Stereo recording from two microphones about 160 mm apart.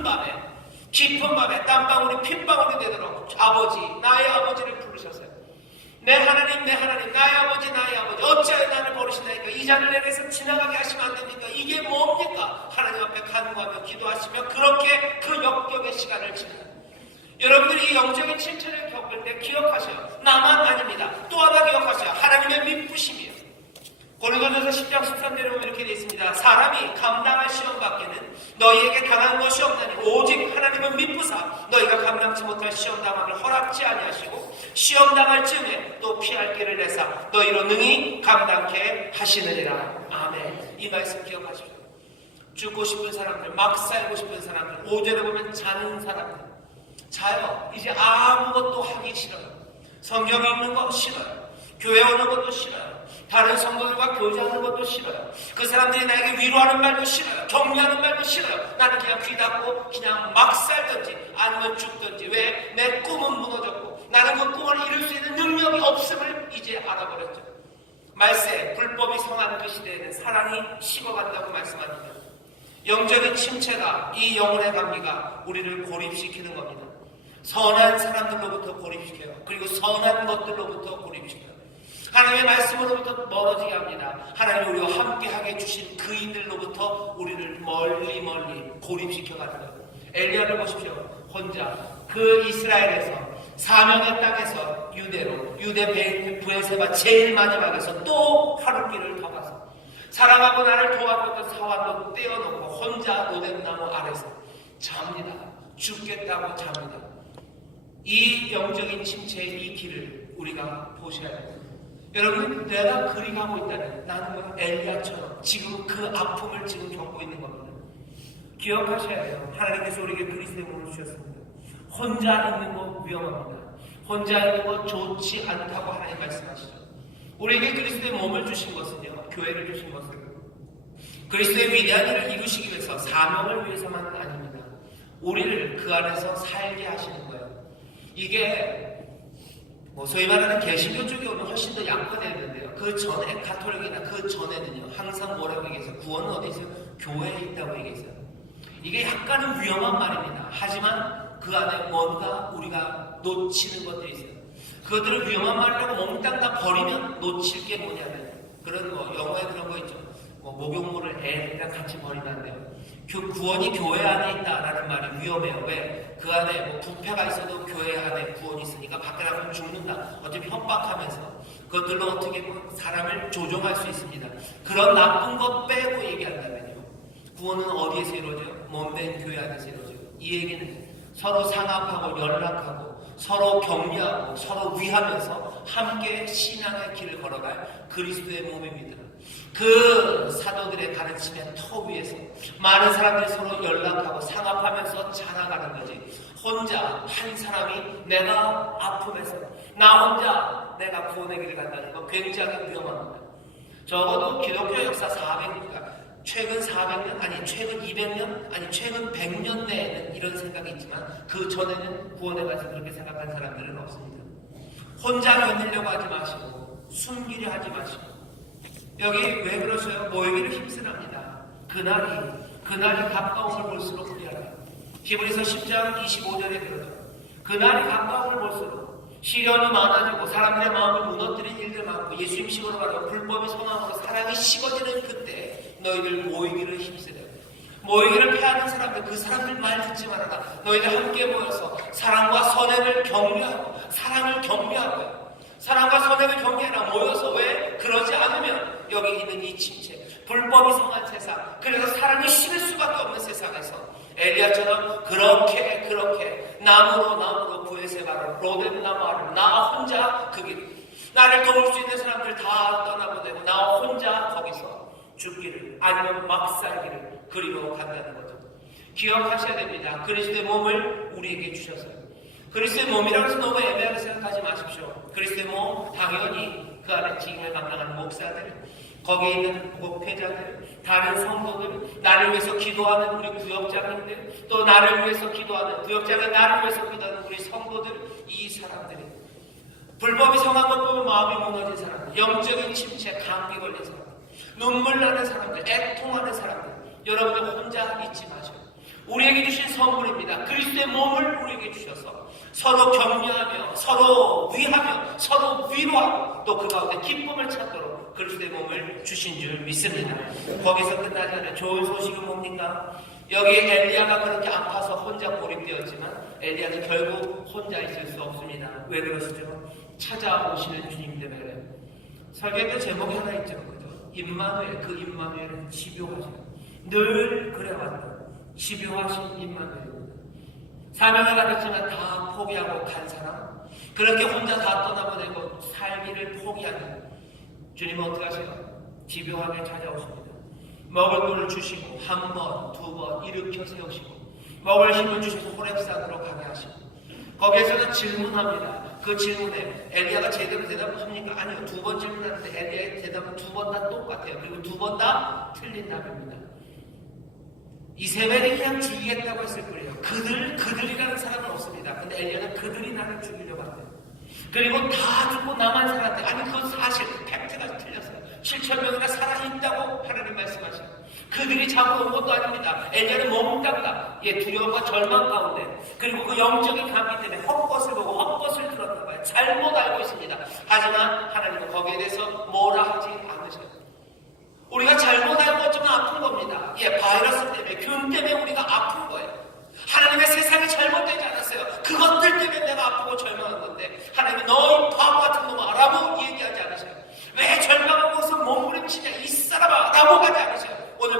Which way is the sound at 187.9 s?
55° left (ahead or behind).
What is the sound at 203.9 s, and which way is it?
A man's voice, 45° left (ahead or behind).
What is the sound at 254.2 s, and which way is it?
Speech, 50° left (ahead or behind).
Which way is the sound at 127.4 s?
50° left (ahead or behind).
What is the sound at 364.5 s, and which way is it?
A man's voice, 50° left (ahead or behind).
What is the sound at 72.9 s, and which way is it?
A man's voice, 55° left (ahead or behind).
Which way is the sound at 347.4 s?
55° left (ahead or behind).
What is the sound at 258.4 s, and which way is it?
Speech, 50° left (ahead or behind).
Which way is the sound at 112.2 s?
50° left (ahead or behind).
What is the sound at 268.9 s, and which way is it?
A man's voice, 50° left (ahead or behind).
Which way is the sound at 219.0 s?
45° left (ahead or behind).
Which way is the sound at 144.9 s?
50° left (ahead or behind).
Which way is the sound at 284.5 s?
50° left (ahead or behind).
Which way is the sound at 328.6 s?
50° left (ahead or behind).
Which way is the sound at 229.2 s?
50° left (ahead or behind).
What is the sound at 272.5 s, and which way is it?
A man's voice, 55° left (ahead or behind).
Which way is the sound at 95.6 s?
50° left (ahead or behind).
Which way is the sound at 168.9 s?
50° left (ahead or behind).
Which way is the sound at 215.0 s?
50° left (ahead or behind).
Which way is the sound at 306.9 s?
50° left (ahead or behind).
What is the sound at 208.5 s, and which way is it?
A man's voice, 50° left (ahead or behind).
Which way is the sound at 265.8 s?
50° left (ahead or behind).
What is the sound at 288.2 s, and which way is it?
Music, 55° left (ahead or behind).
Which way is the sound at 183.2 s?
55° left (ahead or behind).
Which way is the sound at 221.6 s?
50° left (ahead or behind).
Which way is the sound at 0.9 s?
50° left (ahead or behind).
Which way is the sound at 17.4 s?
50° left (ahead or behind).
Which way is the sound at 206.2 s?
50° left (ahead or behind).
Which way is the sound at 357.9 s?
50° left (ahead or behind).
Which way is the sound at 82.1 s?
50° left (ahead or behind).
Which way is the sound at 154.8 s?
55° left (ahead or behind).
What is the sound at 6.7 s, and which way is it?
A man's voice, 55° left (ahead or behind).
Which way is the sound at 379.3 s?
50° left (ahead or behind).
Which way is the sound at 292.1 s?
50° left (ahead or behind).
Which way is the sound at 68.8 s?
50° left (ahead or behind).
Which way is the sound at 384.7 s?
55° left (ahead or behind).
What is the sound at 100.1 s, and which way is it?
A man's voice, 50° left (ahead or behind).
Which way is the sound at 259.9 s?
50° left (ahead or behind).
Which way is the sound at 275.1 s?
55° left (ahead or behind).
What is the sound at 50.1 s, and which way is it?
A man's voice, 50° left (ahead or behind).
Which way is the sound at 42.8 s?
50° left (ahead or behind).